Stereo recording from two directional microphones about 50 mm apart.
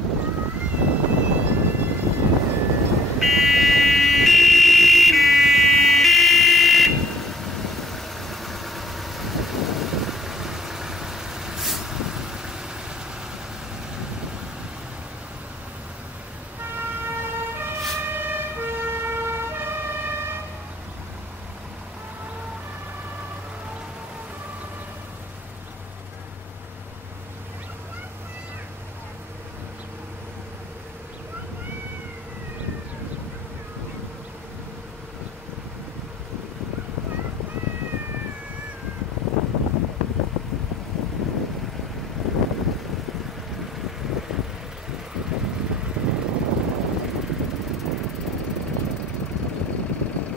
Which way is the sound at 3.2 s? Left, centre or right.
Centre.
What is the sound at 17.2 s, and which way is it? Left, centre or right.
Emergency vehicle, right.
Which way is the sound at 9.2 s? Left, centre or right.
Centre.